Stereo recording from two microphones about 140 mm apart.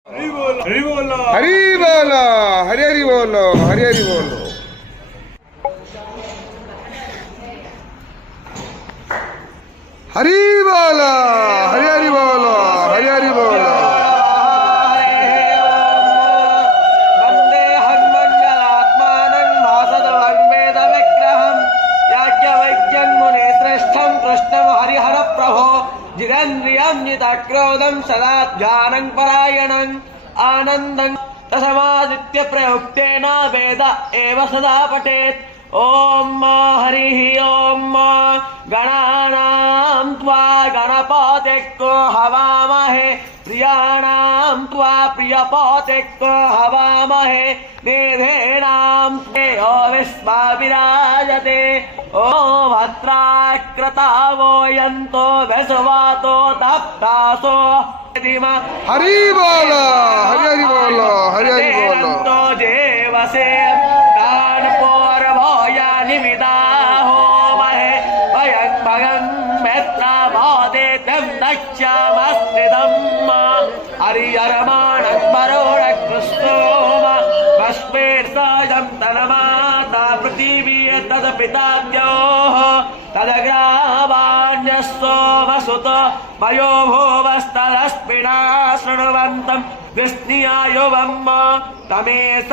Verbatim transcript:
हरी बोलो हरी बोलो हरी बोलो हरी हरी बोलो हरी हरी बोलो। हरी बोलो हरी हरी बोलो हरी हरी बोलो। जिगन्द्रियं सदा ध्यानं परायणं आनन्दं तस्मादित्य प्रयुक्तेन वेद एव सदा पठेत्। ओम हरिः ओम गणानां त्वा गणपतिको हवामहे प्रियाणां त्वा प्रियपतिको हवामहे मेधेनां तेजो विश्वा विराजते। ओ भद्राकृतावो यन्तो वसुवातो तप्तासो हरि बोलो हरि हरि बोलो हरि हरि बोलो। जेवसे निविदाहो महे वयं भगं मेत्रामोदेतं दक्षामस्त्रिदं हरिहरमाणं वरुणकृष्णोम भस्मेर्सायं तन्माता पृथिवी तदपिताभ्योः तदग्रावाण्यस्सोमसुत मयो भुवस्तदस्मिना शृण्वन्तं विस्नियायुवं तमे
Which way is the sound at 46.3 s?
45° right (ahead or behind).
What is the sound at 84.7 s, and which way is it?
A man's voice, 45° right (ahead or behind).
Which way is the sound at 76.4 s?
60° right (ahead or behind).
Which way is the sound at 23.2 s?
40° right (ahead or behind).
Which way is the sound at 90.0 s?
45° right (ahead or behind).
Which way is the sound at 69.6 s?
50° right (ahead or behind).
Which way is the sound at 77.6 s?
50° right (ahead or behind).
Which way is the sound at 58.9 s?
30° right (ahead or behind).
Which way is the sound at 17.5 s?
40° right (ahead or behind).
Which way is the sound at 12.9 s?
35° right (ahead or behind).